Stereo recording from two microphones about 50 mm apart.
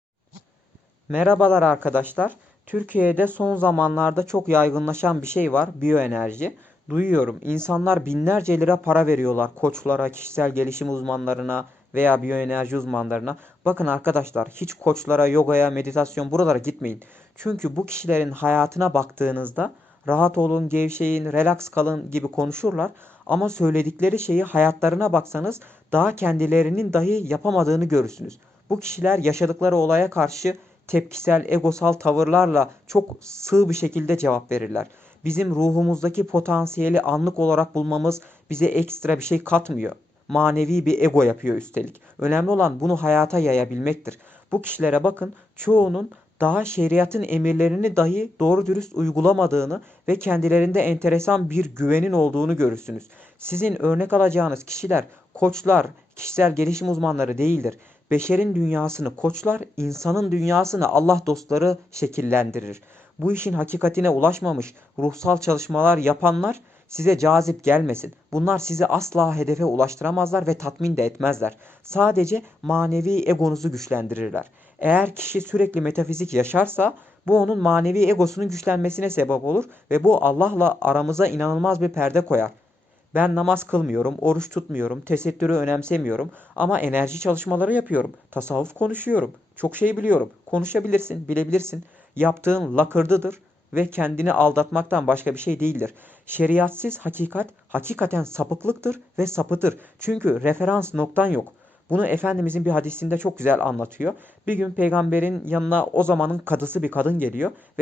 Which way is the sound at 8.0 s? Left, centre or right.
Right.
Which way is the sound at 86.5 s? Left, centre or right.
Right.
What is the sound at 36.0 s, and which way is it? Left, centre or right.
Speech, right.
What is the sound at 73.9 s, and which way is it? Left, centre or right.
Speech, right.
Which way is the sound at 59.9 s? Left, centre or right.
Right.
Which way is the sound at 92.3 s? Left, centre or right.
Right.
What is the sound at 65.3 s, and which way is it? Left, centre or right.
Speech, right.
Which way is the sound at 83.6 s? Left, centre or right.
Right.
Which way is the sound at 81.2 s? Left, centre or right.
Right.